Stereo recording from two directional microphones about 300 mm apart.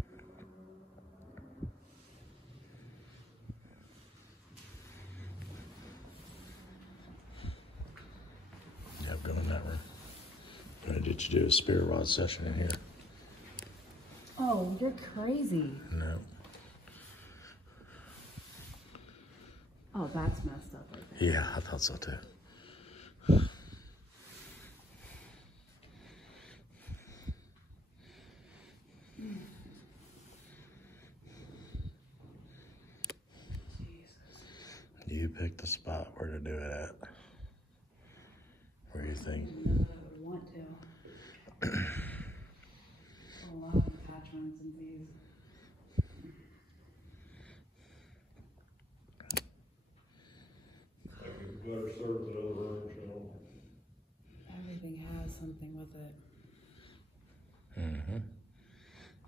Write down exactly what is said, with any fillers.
Yeah, I'm going that way. What I did to do a spare rod session in here. Oh, you're crazy. No. Oh, that's messed up right there. Yeah, I thought so too. You pick the spot where to do it at. Where do you think? I would want to. A lot of attachments and these. Better serve the other rooms, you know. Everything has something with it. Mm-hmm.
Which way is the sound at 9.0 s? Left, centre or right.
Centre.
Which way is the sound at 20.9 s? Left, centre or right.
Centre.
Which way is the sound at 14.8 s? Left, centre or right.
Centre.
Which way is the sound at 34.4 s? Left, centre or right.
Centre.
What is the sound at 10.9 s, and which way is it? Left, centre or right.
Speech, left.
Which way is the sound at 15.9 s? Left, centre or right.
Centre.